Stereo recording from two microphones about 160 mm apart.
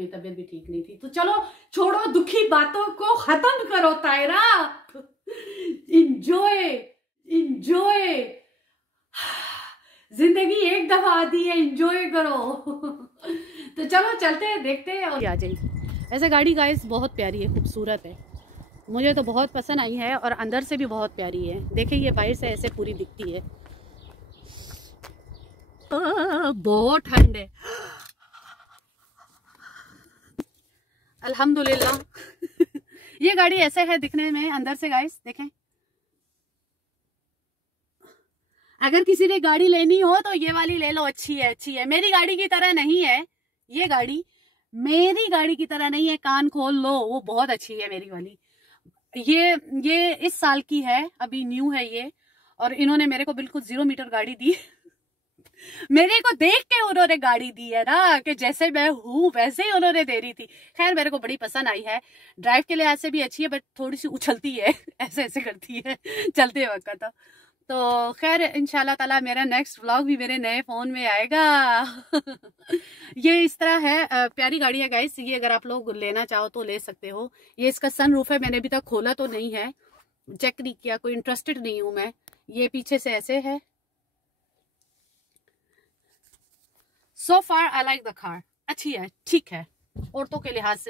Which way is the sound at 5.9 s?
10° left (ahead or behind).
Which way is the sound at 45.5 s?
15° right (ahead or behind).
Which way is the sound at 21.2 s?
40° right (ahead or behind).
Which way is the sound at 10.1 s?
10° left (ahead or behind).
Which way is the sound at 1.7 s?
5° left (ahead or behind).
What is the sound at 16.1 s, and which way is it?
Speech, 35° right (ahead or behind).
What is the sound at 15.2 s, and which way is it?
Speech, 15° right (ahead or behind).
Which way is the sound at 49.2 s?
10° right (ahead or behind).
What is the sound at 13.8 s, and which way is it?
Speech, 5° left (ahead or behind).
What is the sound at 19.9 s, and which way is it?
Speech, 10° right (ahead or behind).